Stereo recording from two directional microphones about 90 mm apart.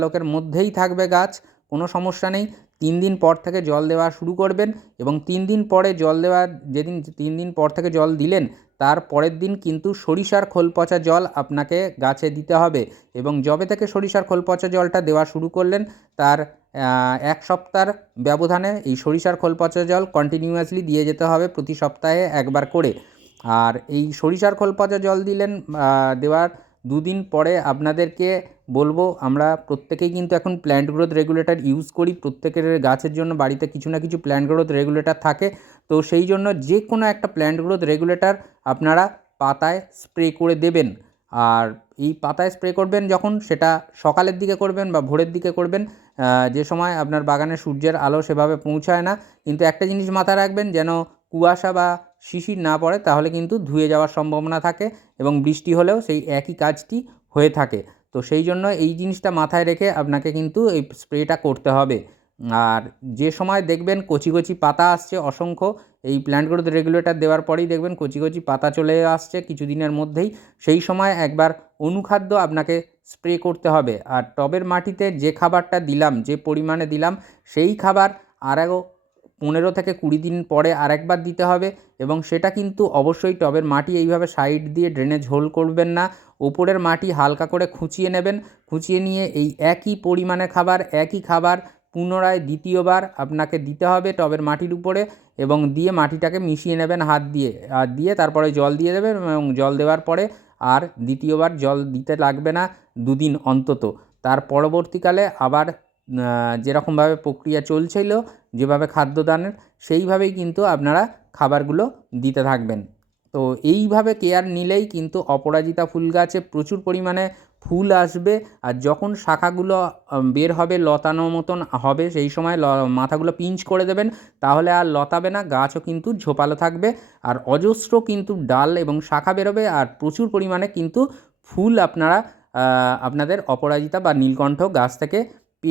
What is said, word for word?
লোকের মধ্যেই থাকবে গাছ, কোনো সমস্যা নেই। তিন দিন পর থেকে জল দেওয়া শুরু করবেন এবং তিন দিন পরে জল দেওয়ার যেদিন তিন দিন পর থেকে জল দিলেন তার পরের দিন কিন্তু সরিষার খোল পচা জল আপনাকে গাছে দিতে হবে এবং যবে থেকে সরিষার খোল পচা জলটা দেওয়া শুরু করলেন তার এক সপ্তাহের ব্যবধানে এই সরিষার খোল পচা জল কন্টিনিউয়াসলি দিয়ে যেতে হবে প্রতি সপ্তাহে একবার করে। আর এই সরিষার খোল পচা জল দিলেন দেওয়ার দুদিন পরে আপনাদেরকে বলবো, আমরা প্রত্যেকেই কিন্তু এখন প্ল্যান্ট গ্রোথ রেগুলেটর ইউজ করি, প্রত্যেকের গাছের জন্য বাড়িতে কিছু না কিছু প্ল্যান্ট গ্রোথ রেগুলেটর থাকে। তো সেই জন্য যে কোনো একটা প্ল্যান্ট গ্রোথ রেগুলেটর আপনারা পাতায় স্প্রে করে দেবেন। আর এই পাতায় স্প্রে করবেন যখন, সেটা সকালের দিকে করবেন বা ভোরের দিকে করবেন, যে সময় আপনার বাগানে সূর্যের আলো সেভাবে পৌঁছায় না। কিন্তু একটা জিনিস মাথায় রাখবেন, যেন কুয়াশা বা শিশির না পড়ে, তাহলে কিন্তু ধুয়ে যাওয়ার সম্ভাবনা থাকে এবং বৃষ্টি হলেও সেই একই কাজটি হয়ে থাকে। তো সেই জন্য এই জিনিসটা মাথায় রেখে আপনাকে কিন্তু এই স্প্রেটা করতে হবে। আর যে সময় দেখবেন কচি কচি পাতা আসছে অসংখ্য, এই প্ল্যান্ট গ্রোথ রেগুলেটর দেওয়ার পরেই দেখবেন কচি কচি পাতা চলে আসছে কিছুদিনের মধ্যেই, সেই সময় একবার অনুখাদ্য আপনাকে স্প্রে করতে হবে। আর টবের মাটিতে যে খাবারটা দিলাম, যে পরিমাণে দিলাম, সেই খাবার আরও পনেরো থেকে কুড়ি দিন পরে আরেকবার দিতে হবে এবং সেটা কিন্তু অবশ্যই টবের মাটি এইভাবে সাইড দিয়ে ড্রেনেজ হোল করবেন না, ওপরের মাটি হালকা করে খুঁচিয়ে নেবেন। খুঁচিয়ে নিয়ে এই একই পরিমাণে খাবার একই খাবার পুনরায় দ্বিতীয়বার আপনাকে দিতে হবে টবের মাটির উপরে এবং দিয়ে মাটিটাকে মিশিয়ে নেবেন হাত দিয়ে, আর দিয়ে তারপরে জল দিয়ে দেবেন এবং জল দেওয়ার পরে আর দ্বিতীয়বার জল দিতে লাগবে না দুদিন অন্তত। তার পরবর্তীকালে আবার যেরকমভাবে প্রক্রিয়া চলছিল, যেভাবে খাদ্যদানের, সেইভাবেই কিন্তু আপনারা খাবারগুলো দিতে থাকবেন। তো এইভাবে কেয়ার নিলেই কিন্তু অপরাজিতা ফুল গাছে প্রচুর পরিমাণে ফুল আসবে। আর যখন শাখাগুলো বের হবে, লতানো মতন হবে, সেই সময় মাথাগুলো পিঞ্চ করে দেবেন, তাহলে আর লতাবে না, গাছও কিন্তু ঝোপালো থাকবে। আর অজস্র কিন্তু ডাল এবং শাখা বেরোবে আর প্রচুর পরিমাণে কিন্তু ফুল আপনারা আপনাদের অপরাজিতা বা নীলকণ্ঠ গাছ থেকে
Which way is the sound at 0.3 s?
40° right (ahead or behind).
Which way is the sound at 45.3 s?
35° right (ahead or behind).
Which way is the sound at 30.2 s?
25° right (ahead or behind).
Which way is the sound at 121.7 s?
30° right (ahead or behind).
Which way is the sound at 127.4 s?
20° right (ahead or behind).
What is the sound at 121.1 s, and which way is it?
Speech, 10° right (ahead or behind).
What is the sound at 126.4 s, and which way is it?
Speech, 35° right (ahead or behind).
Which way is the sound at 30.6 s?
35° right (ahead or behind).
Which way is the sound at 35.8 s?
25° right (ahead or behind).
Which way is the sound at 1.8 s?
25° right (ahead or behind).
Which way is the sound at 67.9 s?
25° right (ahead or behind).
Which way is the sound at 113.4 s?
40° right (ahead or behind).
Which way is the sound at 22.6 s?
35° right (ahead or behind).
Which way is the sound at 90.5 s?
35° right (ahead or behind).